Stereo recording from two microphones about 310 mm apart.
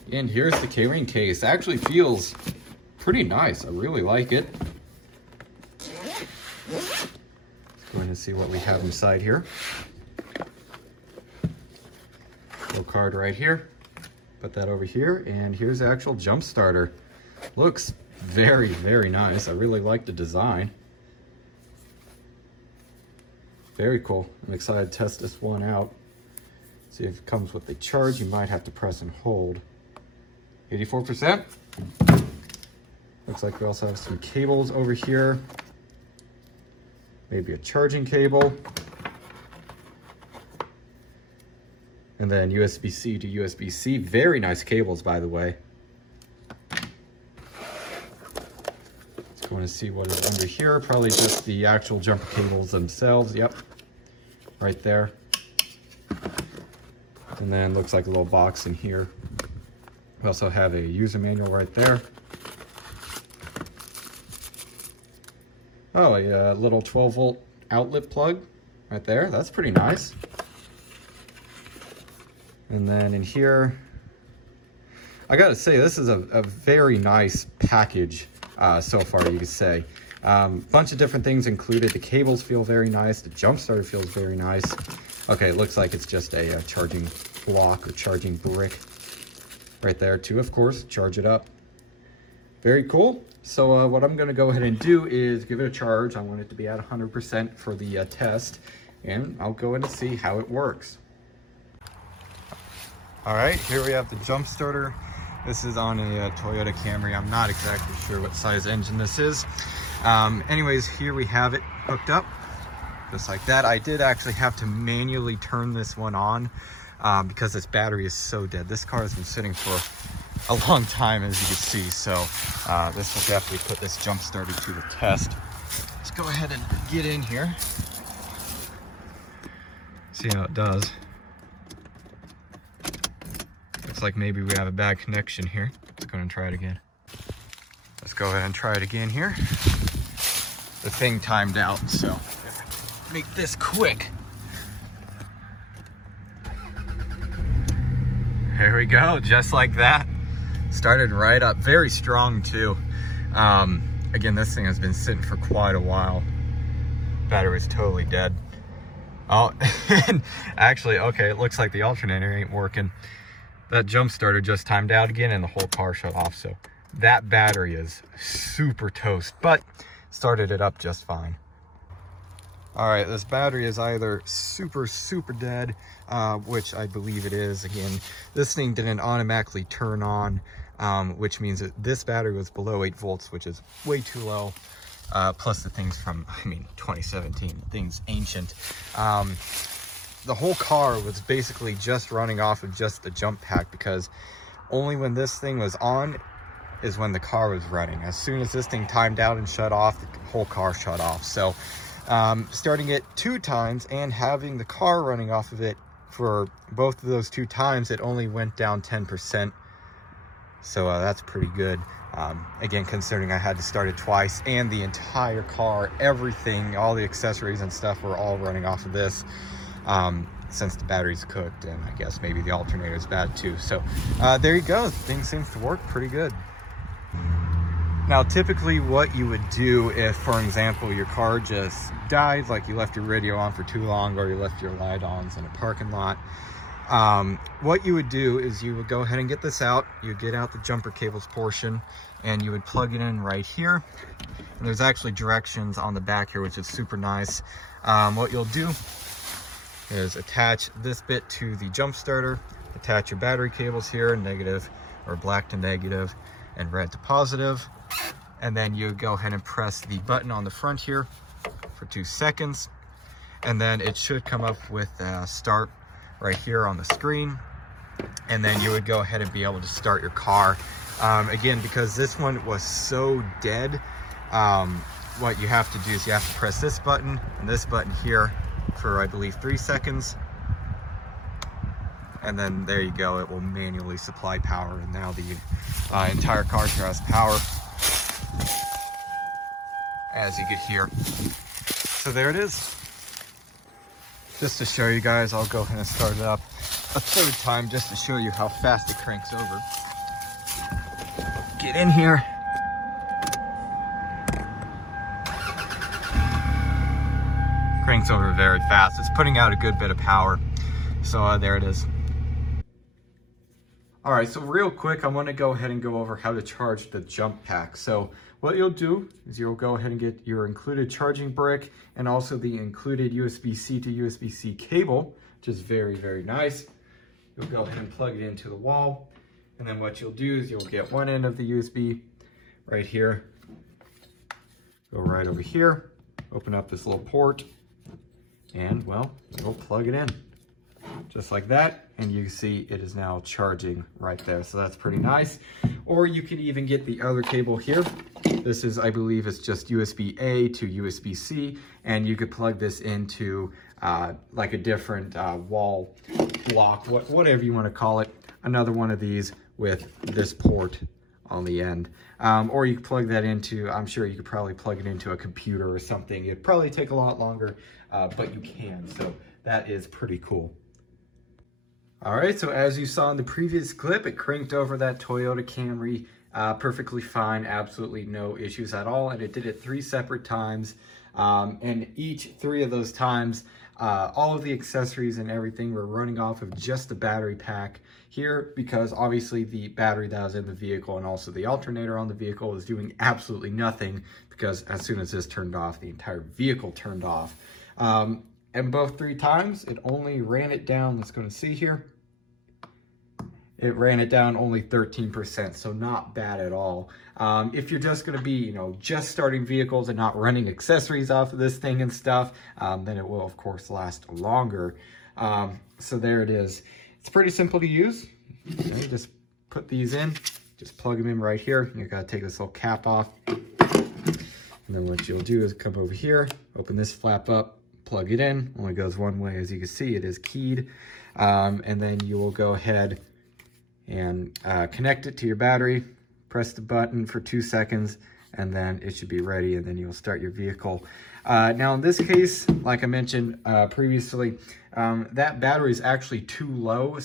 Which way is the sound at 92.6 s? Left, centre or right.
Right.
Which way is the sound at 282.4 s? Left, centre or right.
Centre.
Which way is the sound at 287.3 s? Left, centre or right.
Centre.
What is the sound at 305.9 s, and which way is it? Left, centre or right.
Vehicle, centre.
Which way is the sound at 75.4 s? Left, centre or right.
Right.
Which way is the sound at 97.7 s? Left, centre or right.
Centre.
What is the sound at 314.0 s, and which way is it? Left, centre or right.
Speech, centre.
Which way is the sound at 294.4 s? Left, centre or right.
Centre.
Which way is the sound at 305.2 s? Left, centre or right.
Centre.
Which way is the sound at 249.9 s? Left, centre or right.
Centre.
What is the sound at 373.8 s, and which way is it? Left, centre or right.
Speech, centre.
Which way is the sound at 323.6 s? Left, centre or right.
Centre.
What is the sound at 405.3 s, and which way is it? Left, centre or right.
Speech, centre.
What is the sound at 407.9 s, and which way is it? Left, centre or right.
Speech, centre.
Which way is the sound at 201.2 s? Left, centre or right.
Centre.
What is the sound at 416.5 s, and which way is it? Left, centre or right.
Speech, left.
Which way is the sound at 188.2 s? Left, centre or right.
Centre.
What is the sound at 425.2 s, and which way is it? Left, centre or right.
Speech, right.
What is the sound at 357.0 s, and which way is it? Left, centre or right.
Speech, left.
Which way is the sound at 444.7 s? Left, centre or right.
Centre.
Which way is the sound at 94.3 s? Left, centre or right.
Right.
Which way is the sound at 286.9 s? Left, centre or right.
Centre.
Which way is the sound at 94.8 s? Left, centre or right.
Centre.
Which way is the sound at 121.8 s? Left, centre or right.
Centre.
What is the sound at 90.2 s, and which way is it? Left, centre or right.
Speech, right.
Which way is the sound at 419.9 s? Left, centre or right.
Centre.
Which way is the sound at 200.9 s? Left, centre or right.
Centre.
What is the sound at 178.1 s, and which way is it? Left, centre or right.
Speech, centre.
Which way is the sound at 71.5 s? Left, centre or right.
Centre.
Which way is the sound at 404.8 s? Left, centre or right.
Centre.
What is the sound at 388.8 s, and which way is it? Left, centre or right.
Speech, centre.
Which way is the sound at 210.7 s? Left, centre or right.
Centre.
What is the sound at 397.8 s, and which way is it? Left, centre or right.
Speech, right.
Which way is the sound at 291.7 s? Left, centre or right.
Centre.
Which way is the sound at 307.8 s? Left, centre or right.
Centre.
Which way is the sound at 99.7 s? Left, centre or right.
Centre.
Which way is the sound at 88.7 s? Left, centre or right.
Centre.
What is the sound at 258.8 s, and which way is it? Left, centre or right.
Speech, centre.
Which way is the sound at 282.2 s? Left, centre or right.
Centre.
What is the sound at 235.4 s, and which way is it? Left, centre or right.
Speech, centre.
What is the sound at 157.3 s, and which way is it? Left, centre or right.
A man's voice, centre.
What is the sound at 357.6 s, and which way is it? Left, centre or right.
Speech, centre.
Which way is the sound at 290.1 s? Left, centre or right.
Centre.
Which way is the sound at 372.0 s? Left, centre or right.
Centre.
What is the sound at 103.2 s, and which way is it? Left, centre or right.
Speech, centre.